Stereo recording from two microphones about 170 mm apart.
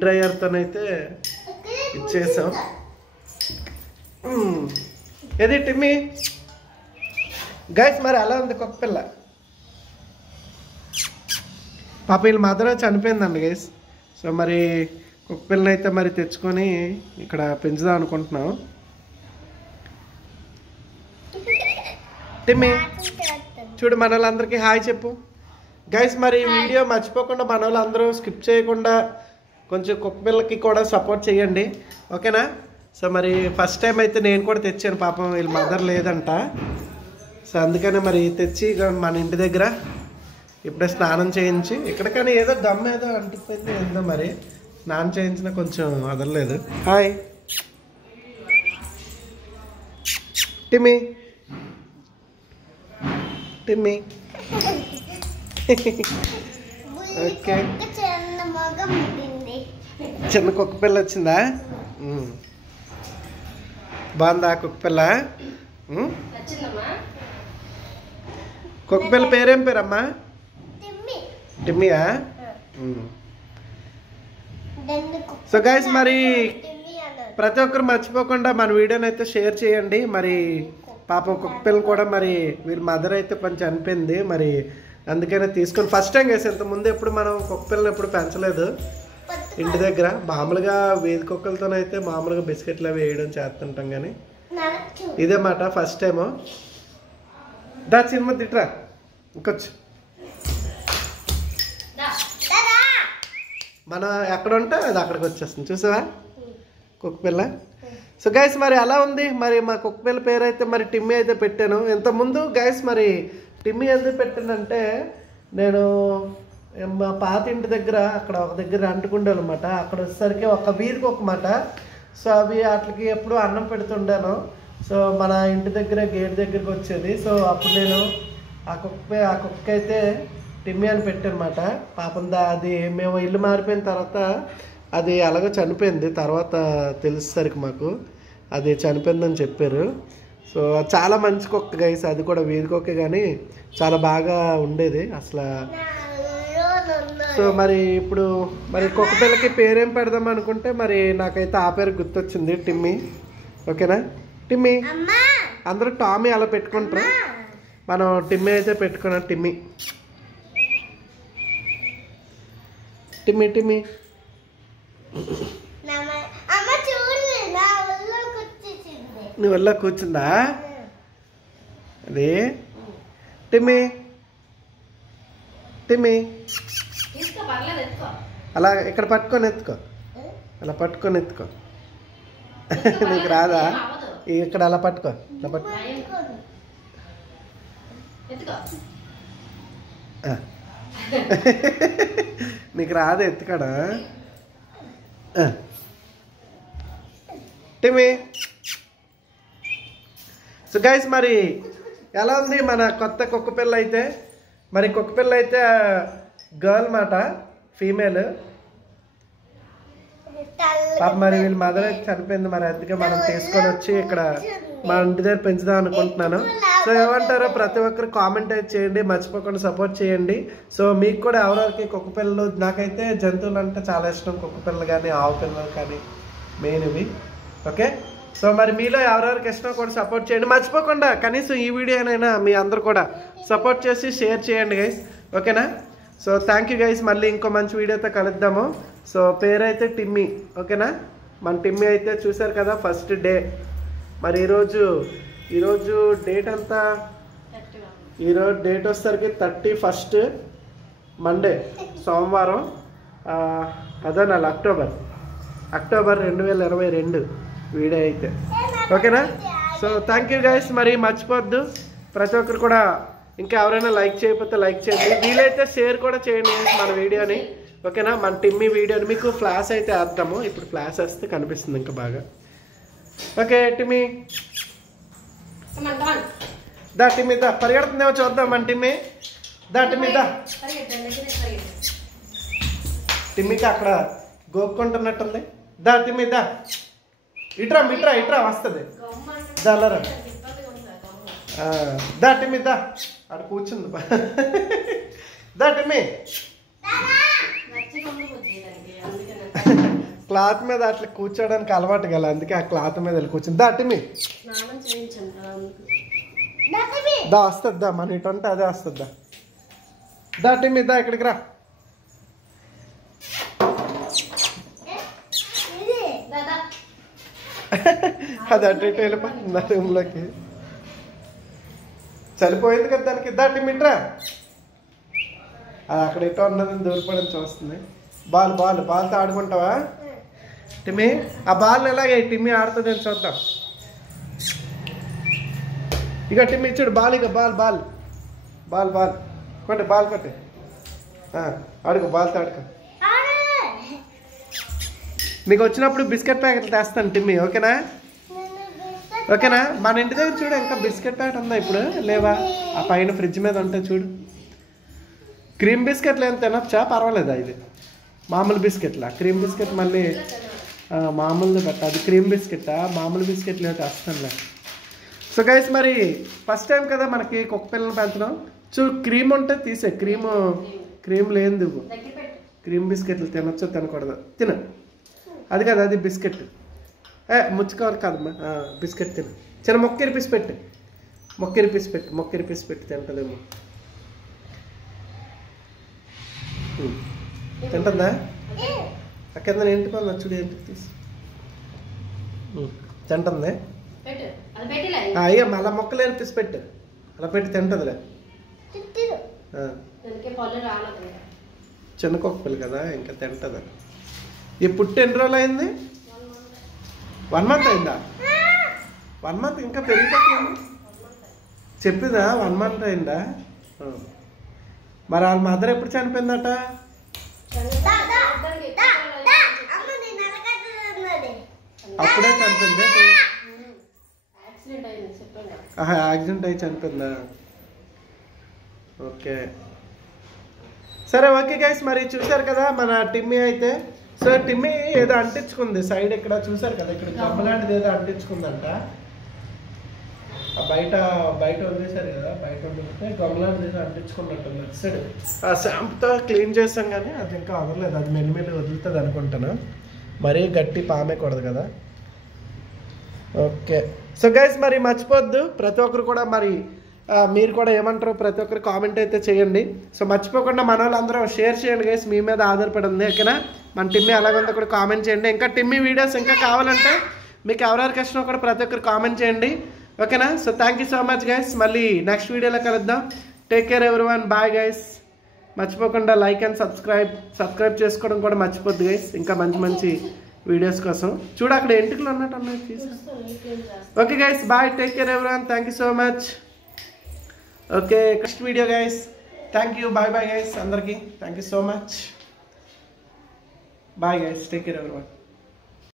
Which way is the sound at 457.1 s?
55° right (ahead or behind).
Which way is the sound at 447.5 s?
10° left (ahead or behind).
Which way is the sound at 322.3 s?
10° right (ahead or behind).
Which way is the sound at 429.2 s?
20° right (ahead or behind).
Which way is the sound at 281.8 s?
20° right (ahead or behind).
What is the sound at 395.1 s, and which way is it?
Speech, 20° right (ahead or behind).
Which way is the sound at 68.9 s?
Centre (ahead or behind).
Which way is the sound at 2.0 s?
5° right (ahead or behind).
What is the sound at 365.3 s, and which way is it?
Speech, 15° right (ahead or behind).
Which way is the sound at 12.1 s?
5° right (ahead or behind).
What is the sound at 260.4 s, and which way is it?
A man's voice, 5° left (ahead or behind).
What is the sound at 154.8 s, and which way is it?
Babbling, 85° right.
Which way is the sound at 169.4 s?
10° right (ahead or behind).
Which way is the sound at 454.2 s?
15° right (ahead or behind).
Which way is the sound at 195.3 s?
35° right (ahead or behind).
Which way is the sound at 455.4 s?
50° right (ahead or behind).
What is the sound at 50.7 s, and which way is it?
Speech, 20° right (ahead or behind).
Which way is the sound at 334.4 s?
20° right (ahead or behind).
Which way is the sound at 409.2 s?
15° right (ahead or behind).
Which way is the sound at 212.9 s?
50° right (ahead or behind).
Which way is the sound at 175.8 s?
20° right (ahead or behind).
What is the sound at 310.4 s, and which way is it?
Speech, 30° right (ahead or behind).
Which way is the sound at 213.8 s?
5° right (ahead or behind).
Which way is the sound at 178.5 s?
20° right (ahead or behind).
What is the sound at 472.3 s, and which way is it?
Speech, centre (ahead or behind).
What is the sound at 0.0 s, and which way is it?
A man's voice, 5° right (ahead or behind).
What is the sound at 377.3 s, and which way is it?
Speech, 20° right (ahead or behind).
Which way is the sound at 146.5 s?
90° right.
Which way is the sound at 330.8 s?
Centre (ahead or behind).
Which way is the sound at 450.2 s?
35° right (ahead or behind).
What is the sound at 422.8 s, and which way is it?
A child's voice, 90° right.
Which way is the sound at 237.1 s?
10° left (ahead or behind).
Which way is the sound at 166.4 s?
25° right (ahead or behind).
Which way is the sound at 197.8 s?
5° right (ahead or behind).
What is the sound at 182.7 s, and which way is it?
Speech, 15° right (ahead or behind).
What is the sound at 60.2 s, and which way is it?
Speech, 10° left (ahead or behind).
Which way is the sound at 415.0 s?
15° right (ahead or behind).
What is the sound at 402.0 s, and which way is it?
A man's voice, 30° right (ahead or behind).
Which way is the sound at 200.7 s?
5° right (ahead or behind).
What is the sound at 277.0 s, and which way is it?
Speech, 15° right (ahead or behind).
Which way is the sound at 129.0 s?
Centre (ahead or behind).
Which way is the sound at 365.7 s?
25° right (ahead or behind).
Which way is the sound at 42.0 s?
10° left (ahead or behind).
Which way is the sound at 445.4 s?
5° left (ahead or behind).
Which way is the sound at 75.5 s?
Centre (ahead or behind).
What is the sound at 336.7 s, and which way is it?
Speech, 40° right (ahead or behind).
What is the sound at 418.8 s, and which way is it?
Children playing, 75° right (ahead or behind).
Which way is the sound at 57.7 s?
25° left (ahead or behind).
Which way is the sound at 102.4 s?
10° right (ahead or behind).